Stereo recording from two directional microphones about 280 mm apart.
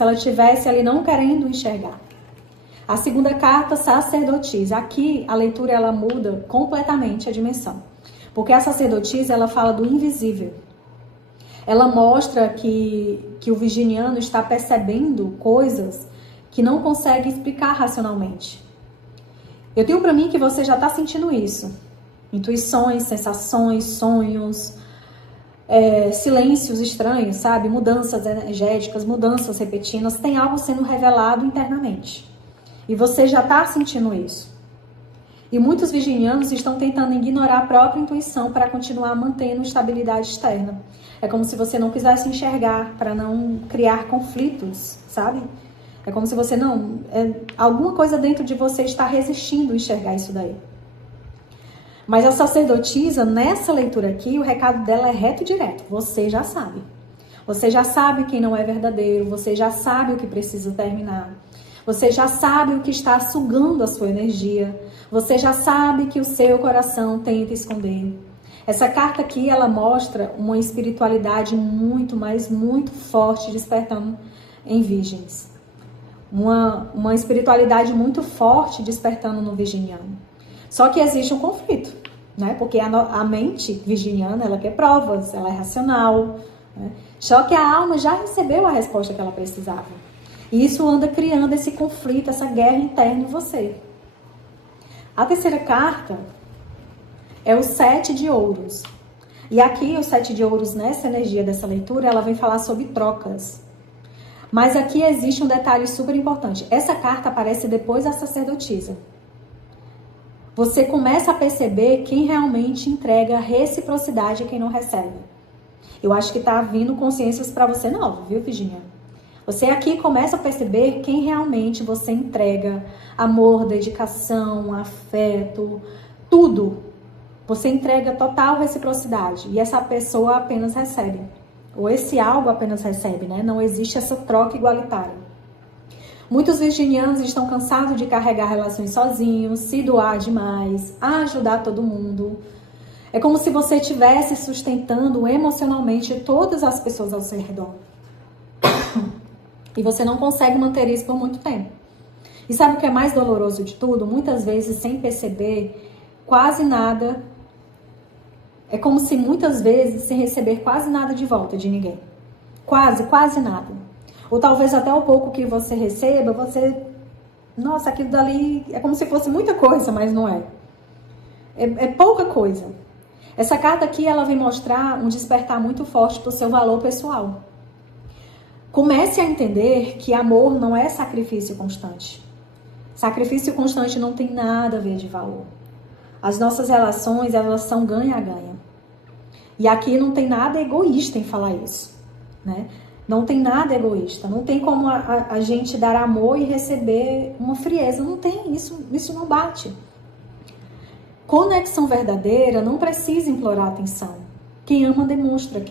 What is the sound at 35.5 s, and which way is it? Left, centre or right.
A woman's voice, centre.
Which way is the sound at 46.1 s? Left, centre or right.
Centre.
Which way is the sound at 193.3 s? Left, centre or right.
Centre.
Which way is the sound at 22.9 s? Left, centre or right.
Centre.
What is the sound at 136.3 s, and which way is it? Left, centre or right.
A woman's voice, centre.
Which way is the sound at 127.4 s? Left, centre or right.
Centre.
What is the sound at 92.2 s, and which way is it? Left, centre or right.
A woman's voice, centre.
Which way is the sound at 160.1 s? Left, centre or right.
Centre.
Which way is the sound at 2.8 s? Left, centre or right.
Centre.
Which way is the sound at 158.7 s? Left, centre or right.
Centre.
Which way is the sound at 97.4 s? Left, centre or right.
Centre.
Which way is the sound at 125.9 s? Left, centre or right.
Centre.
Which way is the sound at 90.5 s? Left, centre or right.
Centre.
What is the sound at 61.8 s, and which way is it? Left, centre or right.
A woman's voice, centre.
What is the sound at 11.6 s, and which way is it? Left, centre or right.
A woman's voice, centre.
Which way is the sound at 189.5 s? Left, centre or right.
Centre.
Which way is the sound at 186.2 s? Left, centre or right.
Centre.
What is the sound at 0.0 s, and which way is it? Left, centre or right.
A woman's voice, centre.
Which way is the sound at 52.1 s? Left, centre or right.
Centre.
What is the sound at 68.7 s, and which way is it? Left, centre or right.
A woman's voice, centre.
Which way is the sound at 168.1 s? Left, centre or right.
Centre.